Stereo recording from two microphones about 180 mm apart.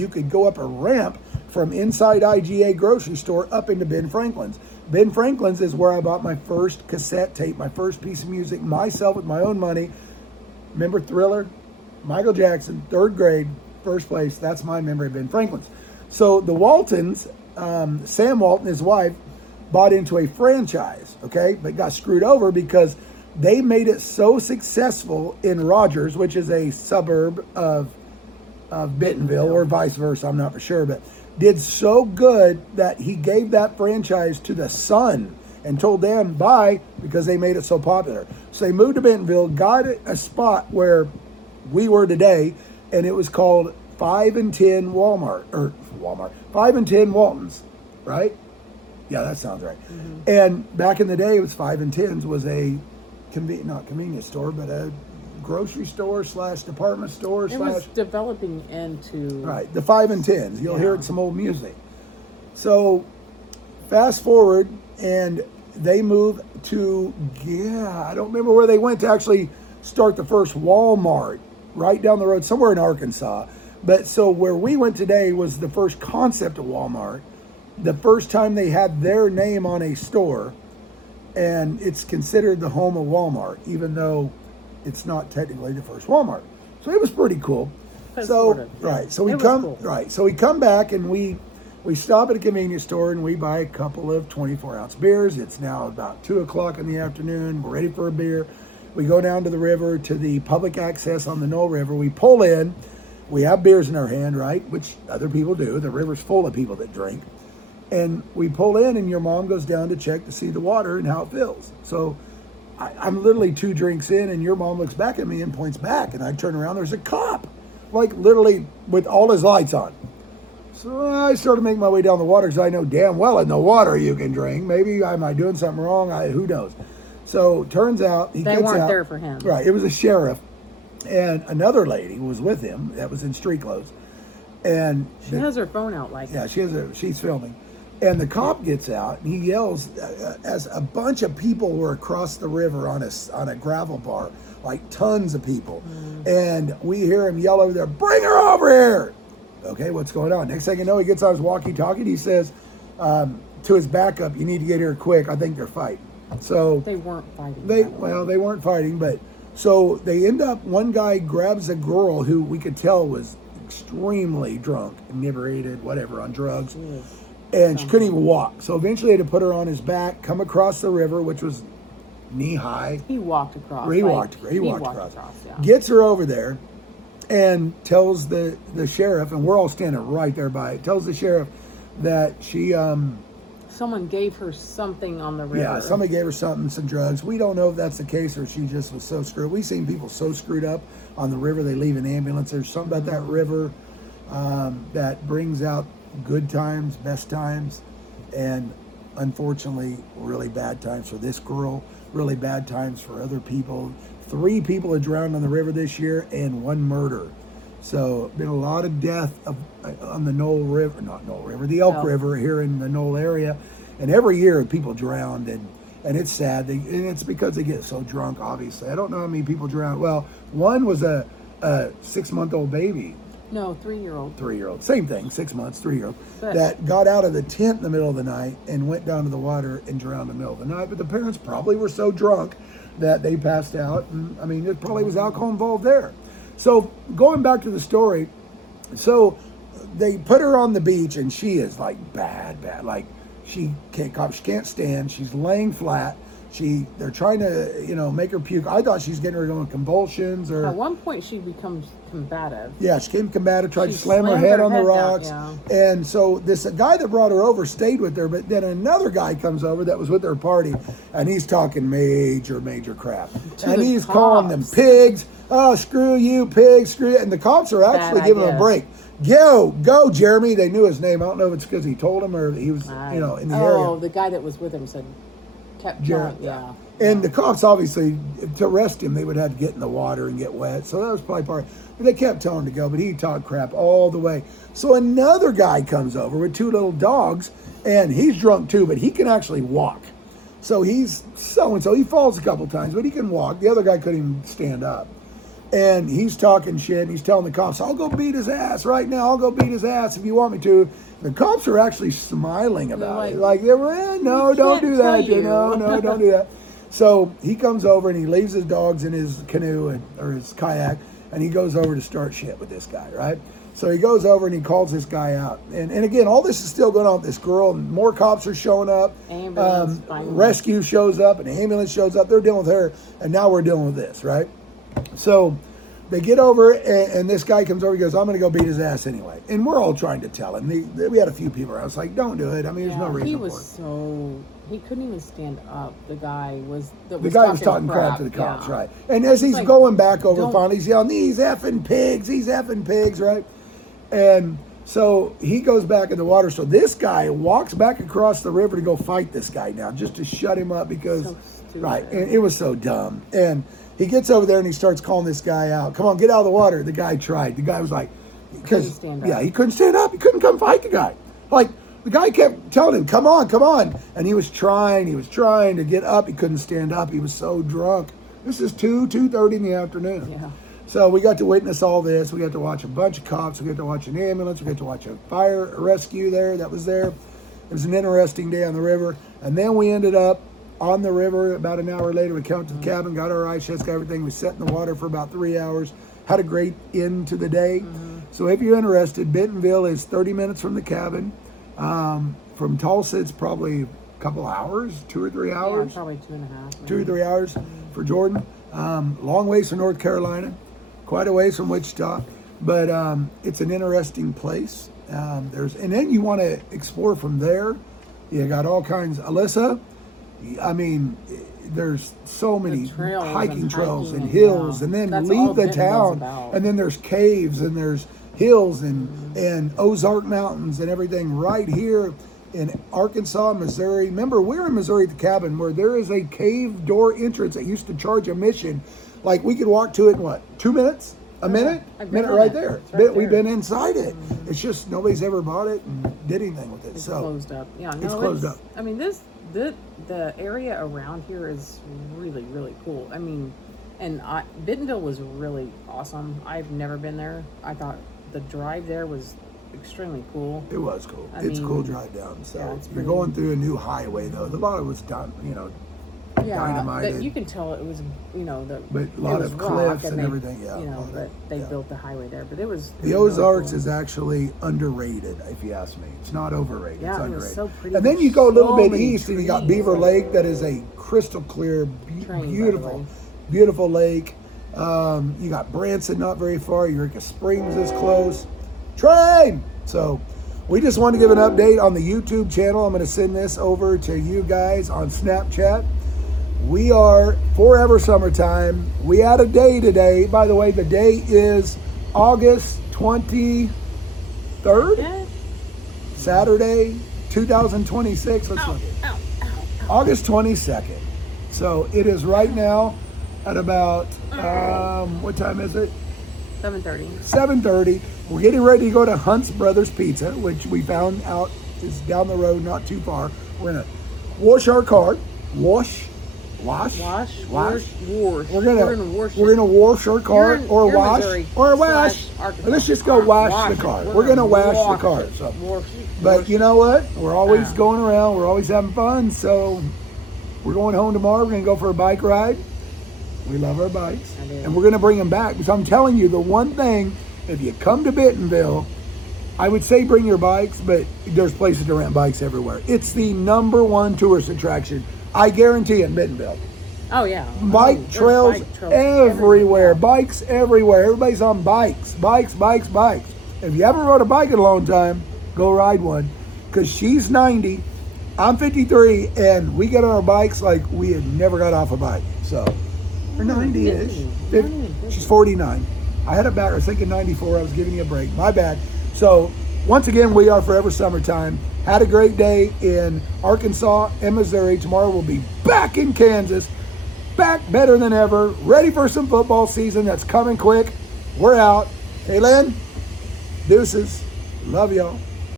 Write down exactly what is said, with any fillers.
You could go up a ramp from inside I G A grocery store up into Ben Franklin's. Ben Franklin's is where I bought my first cassette tape, my first piece of music, myself with my own money. Remember Thriller? Michael Jackson, third grade, first place. That's my memory of Ben Franklin's. So the Waltons, um, Sam Walton, his wife, bought into a franchise, okay, but got screwed over because they made it so successful in Rogers, which is a suburb of, of Bentonville, or vice versa, I'm not for sure, but did so good that he gave that franchise to the Sun and told them bye because they made it so popular. So they moved to Bentonville, got a spot where we were today, and it was called five and ten Walmart, or Walmart, five and ten Waltons, right? Yeah, that sounds right. Mm-hmm. And back in the day, it was five and tens was a conven- not convenience store, but a grocery store slash department store it slash. It was developing into right the five and tens. You'll yeah. hear it in some old music. So fast forward, and they move to yeah, I don't remember where they went to actually start the first Walmart. Right down the road, somewhere in Arkansas. But so where we went today was the first concept of Walmart. The first time they had their name on a store, and it's considered the home of Walmart, even though it's not technically the first Walmart. So it was pretty cool. That's so sort of, yeah. right, so we it come cool. right, so we come back and we we stop at a convenience store and we buy a couple of twenty-four ounce beers. It's now about two o'clock in the afternoon. We're ready for a beer. We go down to the river to the public access on the Knoll River. We pull in. We have beers in our hand, right? Which other people do. The river's full of people that drink. And we pull in, and your mom goes down to check to see the water and how it feels. So I, I'm literally two drinks in, and your mom looks back at me and points back. And I turn around. There's a cop, like literally with all his lights on. So I started making my way down the water because I know damn well in the water you can drink. Maybe am I doing something wrong? I, who knows? So turns out he they gets weren't out. There for him. Right, it was a sheriff, and another lady was with him that was in street clothes, and she the, has her phone out like yeah, she has a she's filming, and the cop gets out and he yells uh, as a bunch of people were across the river on a on a gravel bar, like tons of people, mm. and we hear him yell over there, "Bring her over here!" Okay, what's going on? Next thing you know, he gets on his walkie-talkie. He says um, to his backup, "You need to get here quick. I think they're fighting." So they weren't fighting. They well, they weren't fighting, but so they end up. One guy grabs a girl who we could tell was extremely drunk, inebriated, whatever, on drugs, yes. and she couldn't even walk. So eventually, they had to put her on his back, come across the river, which was knee high. He walked across. He like, walked. He, he walked, walked across. across yeah. Gets her over there, and tells the the sheriff, and we're all standing right there by it. Tells the sheriff that she um. Someone gave her something on the river. Yeah, somebody gave her something, some drugs. We don't know if that's the case or she just was so screwed. We've seen people so screwed up on the river they leave an ambulance. There's something about that river um, that brings out good times, best times, and unfortunately, really bad times for this girl, really bad times for other people. Three people have drowned on the river this year and one murder. So been a lot of death of, on the Knoll River, not Knoll River, the Elk oh. River here in the Knoll area. And every year people drowned, and, and it's sad. They, and it's because they get so drunk, obviously. I don't know how many people drowned. Well, one was a, a six-month-old baby. No, three-year-old. Three-year-old. Same thing, six months, three-year-old. But, that got out of the tent in the middle of the night and went down to the water and drowned in the middle of the night. But the parents probably were so drunk that they passed out. And, I mean, there probably was alcohol involved there. So going back to the story, so they put her on the beach and she is like bad, bad. Like she can't, she can't stand. She's laying flat. She, they're trying to, you know, make her puke. I thought she's getting her going convulsions or. At one point she becomes combative. Yeah, she became combative, tried she to slam her head her on head the rocks. Down, yeah. And so this guy that brought her over stayed with her, but then another guy comes over that was with her party and he's talking major, major crap. To and he's cops. calling them pigs. Oh, screw you, pig, screw you. And the cops are actually Bad giving idea. him a break. Go, go, Jeremy. They knew his name. I don't know if it's because he told him or he was, I, you know, in the oh, area. Oh, the guy that was with him said, kept Jeremy, yeah. yeah. And the cops, obviously, to arrest him, they would have to get in the water and get wet. So that was probably part of it. They kept telling him to go, but he talked crap all the way. So another guy comes over with two little dogs, and he's drunk too, but he can actually walk. So he's so-and-so. He falls a couple times, but he can walk. The other guy couldn't even stand up. And he's talking shit, and he's telling the cops, I'll go beat his ass right now. I'll go beat his ass if you want me to. The cops are actually smiling about like, it. Like, they were, eh, no, don't do that. You. No, no, don't do that. So he comes over, and he leaves his dogs in his canoe and, or his kayak, and he goes over to start shit. with this guy, right? So he goes over and he calls this guy out. And and again, all this is still going on with this girl, and more cops are showing up. Um, rescue shows up, and an ambulance shows up. They're dealing with her, and now we're dealing with this, right? So they get over, and, and this guy comes over. He goes, I'm going to go beat his ass anyway. And we're all trying to tell him. They, they, we had a few people around. I was like, don't do it. I mean, yeah, there's no reason he was for it. So... He couldn't even stand up. The guy was... That was the guy was talking crap, crap to the cops, yeah. right? And as he's like, going back over finally, he's yelling, these effing pigs, these effing pigs, right? And so he goes back in the water. So this guy walks back across the river to go fight this guy now, just to shut him up because... So right, and it was so dumb. And he gets over there and he starts calling this guy out. Come on, get out of the water. The guy tried. The guy was like... Because Yeah, he couldn't stand up. He couldn't come fight the guy. Like... The guy kept telling him, come on, come on. And he was trying, he was trying to get up. He couldn't stand up. He was so drunk. This is two, two thirty in the afternoon. Yeah. So we got to witness all this. We got to watch a bunch of cops. We got to watch an ambulance. We got to watch a fire rescue there that was there. It was an interesting day on the river. And then we ended up on the river about an hour later. We came up to the cabin, got our ice chest, got everything. We sat in the water for about three hours. Had a great end to the day. Mm-hmm. So if you're interested, Bentonville is thirty minutes from the cabin. Um, from Tulsa, it's probably a couple hours, two or three hours. Yeah, probably two and a half. Maybe. Two or three hours mm-hmm. for Jordan. Um, long ways from North Carolina, quite a ways from Wichita. But um, it's an interesting place. Um, there's and then you want to explore from there. You got all kinds. Alyssa, I mean, there's so many trails hiking and trails hiking and hills, and, and then That's leave the town, and then there's caves and there's hills and mm-hmm. and Ozark Mountains and everything right here in Arkansas, Missouri. Remember, we're in Missouri at the cabin where there is a cave door entrance that used to charge admission. Like we could walk to it in what, two minutes? A minute? A minute right there. Right there. We've been inside it. Mm-hmm. It's just nobody's ever bought it and did anything with it. It's so closed up. Yeah, no, it's closed it's, up. I mean, this the the area around here is really, really cool. I mean, and I, Bentonville was really awesome. I've never been there. I thought the drive there was extremely cool. It was cool. I it's mean, a cool drive down. So yeah, you're pretty... going through a new highway though. A lot of it was done, you know, yeah, dynamited. You can tell it was, you know, the but a lot of cliffs and, and they, everything. Yeah, you know, but they yeah. built the highway there. But it was the it was Ozarks really cool. is actually underrated, if you ask me. It's not overrated. Yeah, it's underrated. It was so pretty. And then you go a little so bit east, and you got Beaver Lake, that is a crystal clear, be- Train, beautiful, beautiful lake. Um, you got Branson not very far. Eureka Springs is close. Train! So we just wanted to give an update on the YouTube channel. I'm going to send this over to you guys on Snapchat. We are Forever Summertime. We had a day today. By the way, the day is August twenty-third? Yeah. Saturday, two thousand twenty-six. Let's ow, look at ow, ow, ow. August twenty-second. So it is right now at about, um, what time is it? seven thirty. seven thirty. We're getting ready to go to Hunt's Brothers Pizza, which we found out is down the road, not too far. We're going to wash our car. Wash. Wash. Wash. Wash. Wash. We're going to wash We're going to wash our car in, or wash. Missouri or wash. Let's just go wash, wash the car. We're, we're going to wash, wash the car. So. Wash. But wash. You know what? We're always uh. going around. We're always having fun. So we're going home tomorrow. We're going to go for a bike ride. We love our bikes, and we're going to bring them back. Because I'm telling you, the one thing, if you come to Bentonville, I would say bring your bikes, but there's places to rent bikes everywhere. It's the number one tourist attraction. I guarantee in Bentonville. Oh, yeah. Bike oh, trails bike trails everywhere. everywhere. Bikes everywhere. Everybody's on bikes. Bikes, bikes, bikes. If you haven't rode a bike in a long time, go ride one. Because she's ninety, I'm fifty-three, and we get on our bikes like we had never got off a bike. So... Or ninety-ish. She's forty-nine. I had it back. I was thinking ninety-four. I was giving you a break. My bad. So, once again, we are Forever Summertime. Had a great day in Arkansas and Missouri. Tomorrow we'll be back in Kansas. Back better than ever. Ready for some football season that's coming quick. We're out. Hey, Lynn. Deuces. Love y'all.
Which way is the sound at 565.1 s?
10° right (ahead or behind).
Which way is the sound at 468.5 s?
10° right (ahead or behind).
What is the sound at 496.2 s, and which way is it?
Speech, 15° right (ahead or behind).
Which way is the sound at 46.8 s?
10° right (ahead or behind).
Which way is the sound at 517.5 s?
10° right (ahead or behind).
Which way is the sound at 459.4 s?
10° right (ahead or behind).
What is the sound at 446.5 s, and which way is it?
Speech, 20° left (ahead or behind).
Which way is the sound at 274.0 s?
25° left (ahead or behind).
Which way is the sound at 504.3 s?
10° left (ahead or behind).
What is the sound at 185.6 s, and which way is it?
Speech, 10° right (ahead or behind).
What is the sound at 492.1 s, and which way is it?
Speech, 10° right (ahead or behind).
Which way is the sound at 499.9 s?
15° right (ahead or behind).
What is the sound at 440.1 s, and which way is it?
Speech, 25° left (ahead or behind).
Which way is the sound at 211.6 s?
10° right (ahead or behind).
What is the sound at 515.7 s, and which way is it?
Speech, 15° right (ahead or behind).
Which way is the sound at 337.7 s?
15° right (ahead or behind).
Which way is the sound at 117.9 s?
10° right (ahead or behind).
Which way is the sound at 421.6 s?
15° right (ahead or behind).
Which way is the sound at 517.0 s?
10° left (ahead or behind).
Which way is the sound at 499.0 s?
20° left (ahead or behind).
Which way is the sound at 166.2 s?
10° right (ahead or behind).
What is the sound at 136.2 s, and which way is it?
Speech, 10° right (ahead or behind).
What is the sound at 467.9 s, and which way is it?
Speech, 10° right (ahead or behind).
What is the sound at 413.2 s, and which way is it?
Speech, 10° right (ahead or behind).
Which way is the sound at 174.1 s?
15° right (ahead or behind).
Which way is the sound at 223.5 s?
30° left (ahead or behind).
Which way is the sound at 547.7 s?
15° right (ahead or behind).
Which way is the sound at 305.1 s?
25° right (ahead or behind).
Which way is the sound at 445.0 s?
30° left (ahead or behind).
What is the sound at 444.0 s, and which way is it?
Speech, 25° left (ahead or behind).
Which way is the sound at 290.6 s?
15° right (ahead or behind).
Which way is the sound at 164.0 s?
10° right (ahead or behind).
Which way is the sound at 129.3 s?
10° right (ahead or behind).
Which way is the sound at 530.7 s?
10° right (ahead or behind).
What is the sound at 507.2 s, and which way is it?
Speech, 10° right (ahead or behind).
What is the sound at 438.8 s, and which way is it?
Speech, 25° left (ahead or behind).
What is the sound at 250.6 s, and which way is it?
Speech, 30° left (ahead or behind).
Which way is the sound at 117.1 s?
10° right (ahead or behind).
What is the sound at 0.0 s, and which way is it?
Speech, 15° right (ahead or behind).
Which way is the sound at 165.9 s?
25° right (ahead or behind).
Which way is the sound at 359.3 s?
10° right (ahead or behind).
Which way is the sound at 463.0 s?
15° right (ahead or behind).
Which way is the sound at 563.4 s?
10° right (ahead or behind).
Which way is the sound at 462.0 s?
25° left (ahead or behind).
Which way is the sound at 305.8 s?
10° right (ahead or behind).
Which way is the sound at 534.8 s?
10° right (ahead or behind).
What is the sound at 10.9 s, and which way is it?
Speech, 10° right (ahead or behind).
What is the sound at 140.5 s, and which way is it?
Speech, 15° right (ahead or behind).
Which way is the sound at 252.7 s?
15° right (ahead or behind).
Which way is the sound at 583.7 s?
15° right (ahead or behind).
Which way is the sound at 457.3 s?
25° left (ahead or behind).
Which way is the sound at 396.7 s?
15° right (ahead or behind).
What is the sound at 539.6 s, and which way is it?
Speech, 10° right (ahead or behind).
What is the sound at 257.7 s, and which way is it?
Speech, 15° right (ahead or behind).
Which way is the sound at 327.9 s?
15° right (ahead or behind).